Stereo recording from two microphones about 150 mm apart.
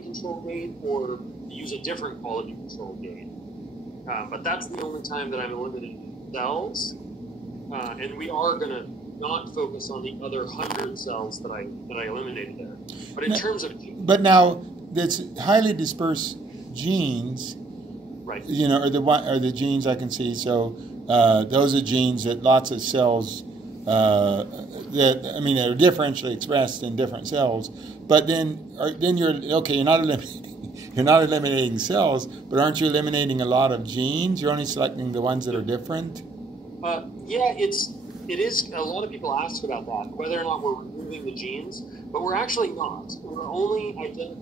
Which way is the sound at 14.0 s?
30° right (ahead or behind).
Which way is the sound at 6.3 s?
70° left (ahead or behind).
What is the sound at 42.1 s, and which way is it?
A man's voice, 65° left (ahead or behind).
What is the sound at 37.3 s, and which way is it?
A man's voice, 70° left (ahead or behind).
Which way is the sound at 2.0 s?
55° left (ahead or behind).